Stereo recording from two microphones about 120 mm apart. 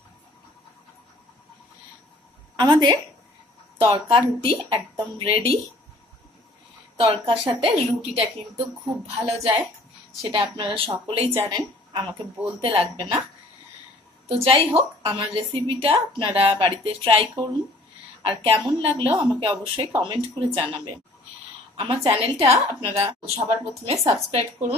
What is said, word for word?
আমাদের তড়কা রুটি একদম রেডি। তড়কার সাথে রুটিটা কিন্তু খুব ভালো যায়, সেটা আপনারা সকলেই জানেন, আমাকে বলতে লাগবে না। তো যাই হোক, আমার রেসিপিটা আপনারা বাড়িতে ট্রাই করুন, আর কেমন লাগলো আমাকে অবশ্যই কমেন্ট করে জানাবেন। আমার চ্যানেলটা আপনারা সবার প্রথমে সাবস্ক্রাইব করুন।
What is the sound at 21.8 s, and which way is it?
A woman's voice, 55° right (ahead or behind).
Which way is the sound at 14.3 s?
55° right (ahead or behind).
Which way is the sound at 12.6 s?
50° right (ahead or behind).